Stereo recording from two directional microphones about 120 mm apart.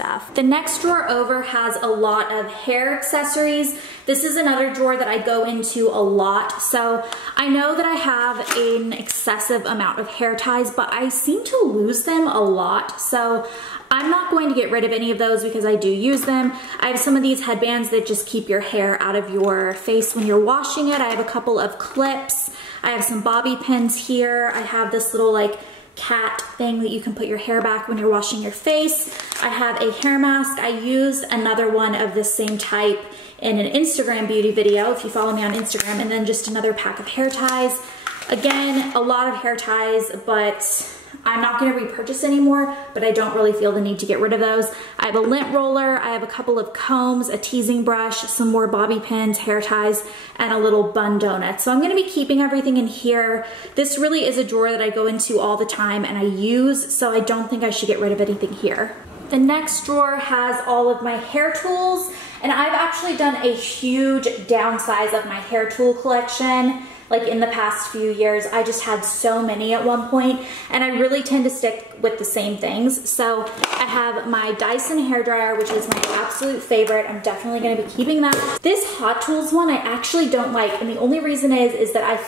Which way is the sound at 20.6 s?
45° right (ahead or behind).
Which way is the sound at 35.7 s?
25° right (ahead or behind).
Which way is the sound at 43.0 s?
45° right (ahead or behind).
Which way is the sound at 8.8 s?
45° right (ahead or behind).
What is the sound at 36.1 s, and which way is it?
A woman's voice, 45° right (ahead or behind).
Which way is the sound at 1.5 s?
55° right (ahead or behind).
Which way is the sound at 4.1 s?
45° right (ahead or behind).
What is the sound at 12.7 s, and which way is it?
A woman's voice, 45° right (ahead or behind).